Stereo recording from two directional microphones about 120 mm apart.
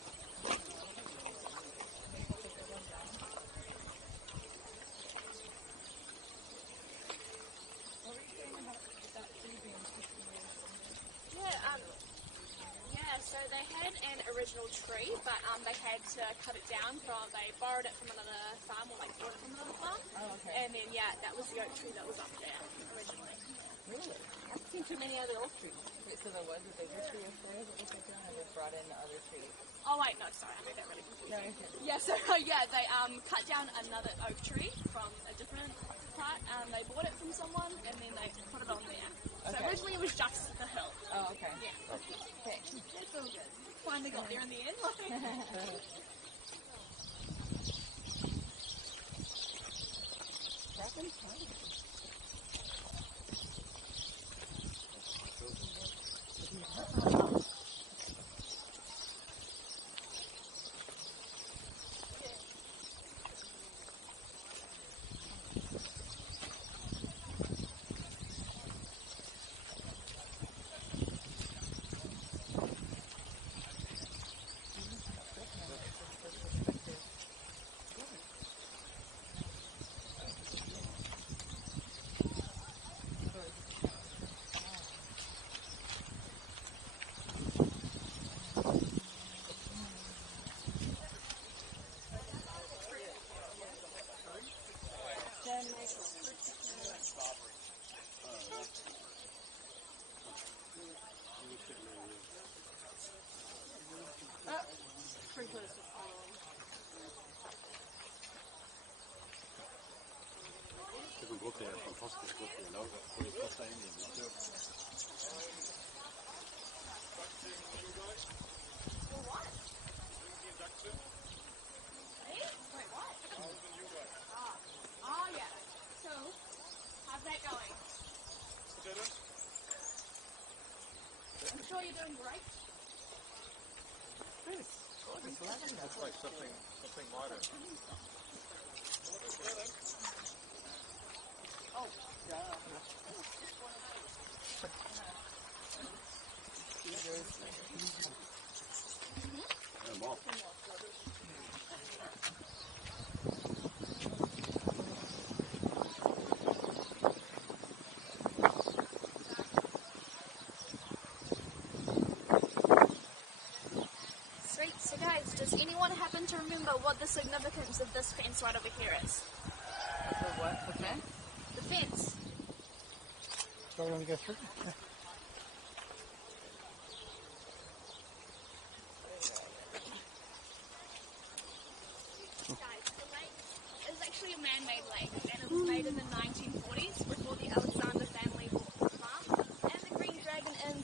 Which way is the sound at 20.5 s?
25° right (ahead or behind).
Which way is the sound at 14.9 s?
30° right (ahead or behind).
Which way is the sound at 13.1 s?
35° right (ahead or behind).